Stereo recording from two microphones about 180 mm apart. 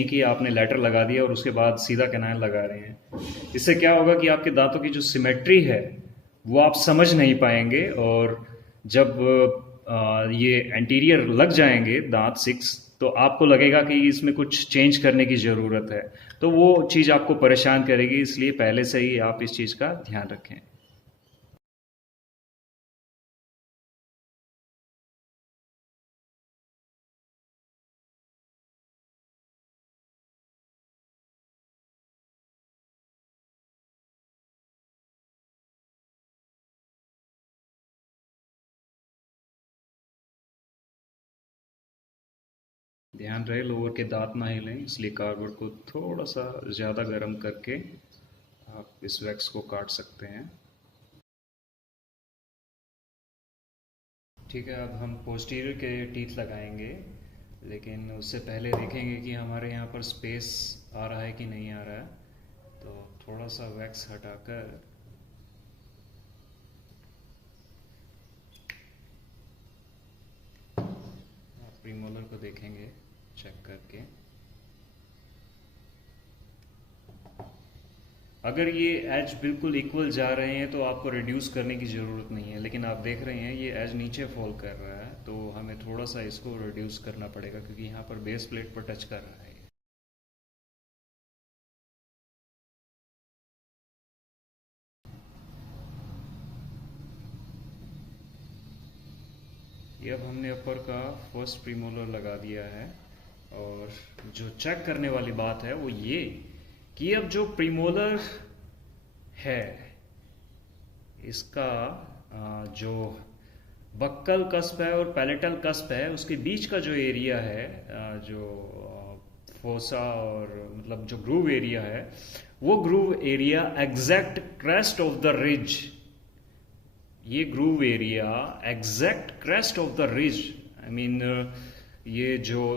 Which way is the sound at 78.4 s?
55° left (ahead or behind).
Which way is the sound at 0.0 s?
55° left (ahead or behind).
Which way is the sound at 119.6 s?
60° left (ahead or behind).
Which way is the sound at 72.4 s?
60° left (ahead or behind).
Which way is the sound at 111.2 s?
60° left (ahead or behind).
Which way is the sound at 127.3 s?
55° left (ahead or behind).